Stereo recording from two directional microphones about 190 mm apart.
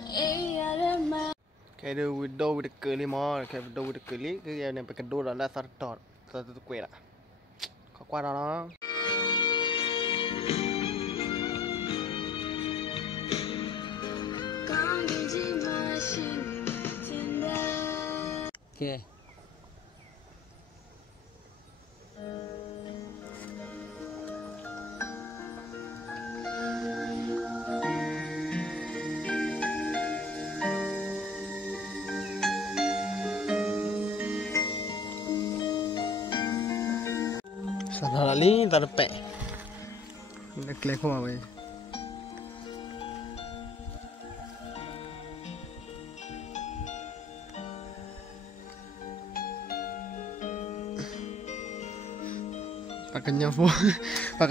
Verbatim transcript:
cái đồ video with the curly more cái video with the curly cái này phải cái đồ đó là sao tròn sao tôi quên ạ có qua đó nó ok sana lagi tak ada pek. Nak klik kau apa? Pakainya pun.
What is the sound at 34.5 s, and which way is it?
Music, 25° left (ahead or behind).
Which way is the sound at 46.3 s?
35° left (ahead or behind).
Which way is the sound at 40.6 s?
10° left (ahead or behind).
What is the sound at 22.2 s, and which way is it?
Music, 25° left (ahead or behind).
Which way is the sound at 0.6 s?
10° left (ahead or behind).